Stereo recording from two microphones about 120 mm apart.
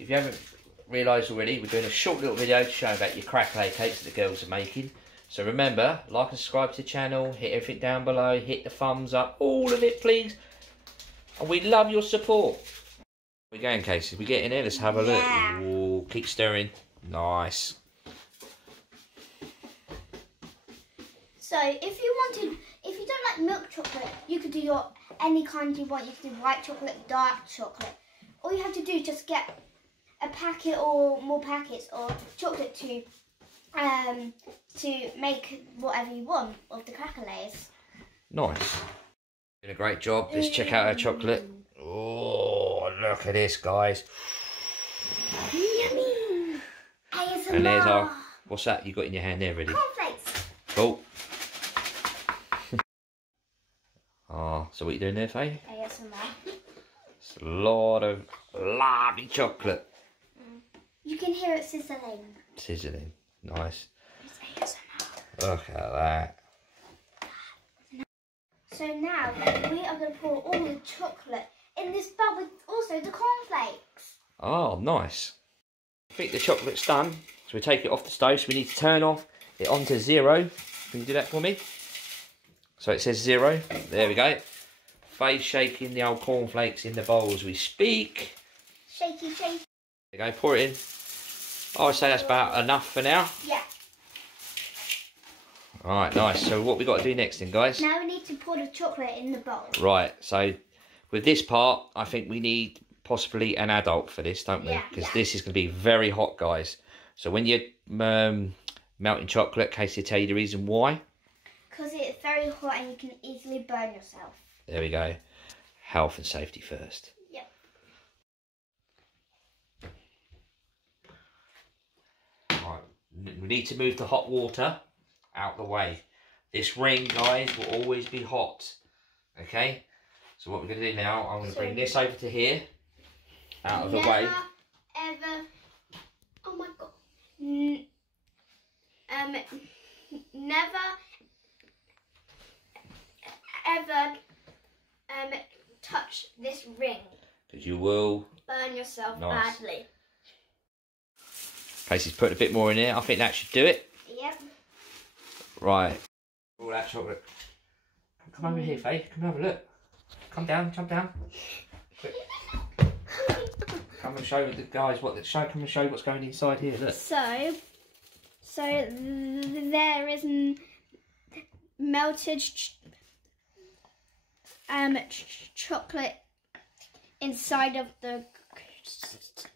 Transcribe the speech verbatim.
if you haven't realised already, we're doing a short little video to show about your crack lay cakes that the girls are making. So remember, like and subscribe to the channel, hit everything down below, hit the thumbs up, all of it please. And we love your support. We're going, Casey, we get in there, let's have a yeah. look. Ooh, keep stirring. Nice. So if you wanted, if you don't like milk chocolate, you could do your any kind you want. You could do white chocolate, dark chocolate. All you have to do is just get a packet or more packets or chocolate to um to make whatever you want of the cracker layers. Nice. Doing a great job. Let's mm. check out our chocolate. Oh, look at this, guys. Yummy. A S M R. And there's our, what's that you got in your hand there, ready? Cornflakes. Cool. Oh, so what are you doing there, Faye? A S M R. It's a lot of lovely chocolate. Mm. You can hear it sizzling. Sizzling. Nice. It's A S M R. Look at that. So now we are going to pour all the chocolate in this bowl with also the cornflakes. Oh, nice. I think the chocolate's done. So we take it off the stove. So we need to turn off it onto zero. Can you do that for me? So it says zero. There we go. Faye's shaking the old cornflakes in the bowl as we speak. Shaky, shaky. There you go, pour it in. I would say that's about enough for now. Yeah. Alright, nice. So what we got to do next then, guys? Now we need to pour the chocolate in the bowl. Right, so with this part, I think we need possibly an adult for this, don't we? Because yeah, yeah. this is going to be very hot, guys. So when you're um, melting chocolate, Casey will tell you the reason why. Because it's very hot and you can easily burn yourself. There we go. Health and safety first. Yep. Right. We need to move the hot water out the way. This ring, guys, will always be hot. Okay? So what we're going to do now, I'm going to so bring this over to here. Out of the way. Ever. Oh my God. N um. Never. ever um, touch this ring. Because you will burn yourself nice. badly. Casey's put a bit more in there. I think that should do it. Yep. Right. All that chocolate. Come over here, Faye. Come have a look. Come down, jump down. Quick. Come and show the guys what the show. Come and show what's going inside here. Look. So, so there is melted ch um ch chocolate inside of the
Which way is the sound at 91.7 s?
Centre (ahead or behind).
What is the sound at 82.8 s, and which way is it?
Speech, centre (ahead or behind).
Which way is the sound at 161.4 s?
25° left (ahead or behind).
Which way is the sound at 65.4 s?
Centre (ahead or behind).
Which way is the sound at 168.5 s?
15° left (ahead or behind).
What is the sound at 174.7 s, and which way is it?
A woman's voice, 10° left (ahead or behind).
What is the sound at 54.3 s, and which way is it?
Speech, 5° left (ahead or behind).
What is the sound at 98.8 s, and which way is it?
A woman's voice, 40° right (ahead or behind).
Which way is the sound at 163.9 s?
30° left (ahead or behind).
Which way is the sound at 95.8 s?
Centre (ahead or behind).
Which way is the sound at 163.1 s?
30° left (ahead or behind).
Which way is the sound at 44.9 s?
10° right (ahead or behind).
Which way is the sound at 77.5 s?
15° left (ahead or behind).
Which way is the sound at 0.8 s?
10° right (ahead or behind).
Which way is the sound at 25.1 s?
5° right (ahead or behind).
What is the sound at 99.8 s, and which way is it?
Speech, 5° right (ahead or behind).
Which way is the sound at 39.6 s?
Centre (ahead or behind).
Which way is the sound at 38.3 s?
10° left (ahead or behind).